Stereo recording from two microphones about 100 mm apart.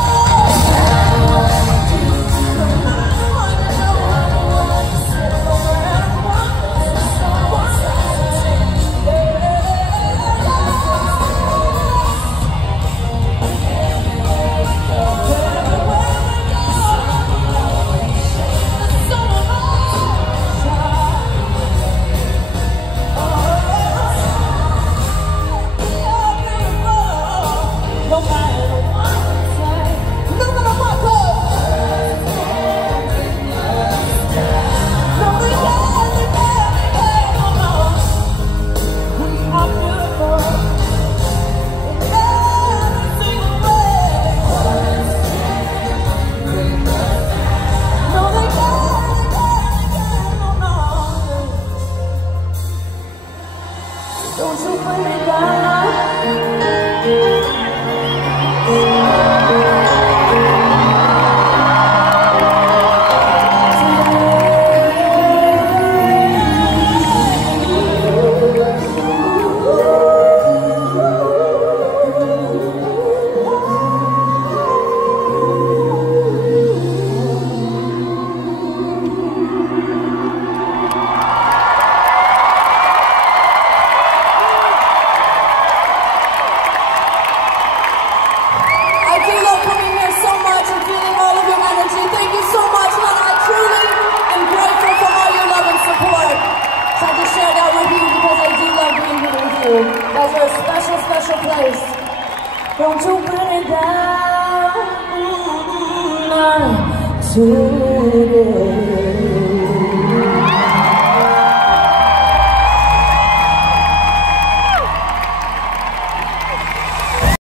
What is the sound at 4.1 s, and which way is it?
Music, 45° right (ahead or behind).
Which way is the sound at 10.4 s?
55° right (ahead or behind).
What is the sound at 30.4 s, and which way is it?
Music, 50° right (ahead or behind).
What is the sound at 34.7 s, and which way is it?
Music, 55° right (ahead or behind).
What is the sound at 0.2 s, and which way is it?
Music, 40° right (ahead or behind).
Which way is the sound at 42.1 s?
40° right (ahead or behind).